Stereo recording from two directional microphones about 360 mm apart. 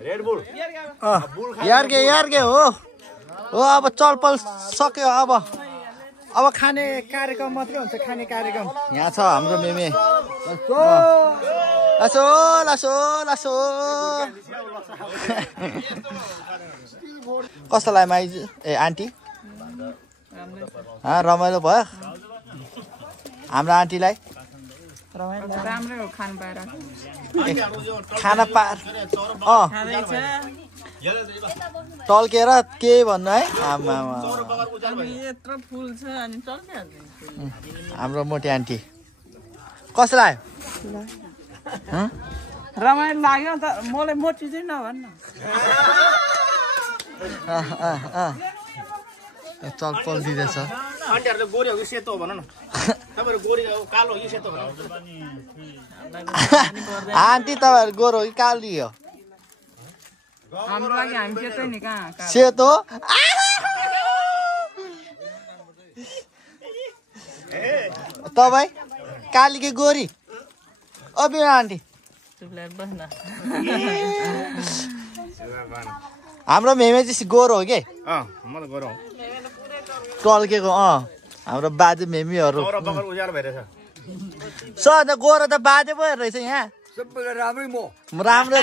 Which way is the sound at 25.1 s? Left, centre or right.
Right.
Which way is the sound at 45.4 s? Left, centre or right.
Right.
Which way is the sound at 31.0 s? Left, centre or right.
Centre.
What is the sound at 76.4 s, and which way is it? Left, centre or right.
A man's voice, centre.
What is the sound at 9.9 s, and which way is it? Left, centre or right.
A man's voice, left.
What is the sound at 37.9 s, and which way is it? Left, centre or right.
Speech, centre.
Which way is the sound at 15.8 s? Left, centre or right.
Centre.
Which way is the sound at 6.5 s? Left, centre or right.
Centre.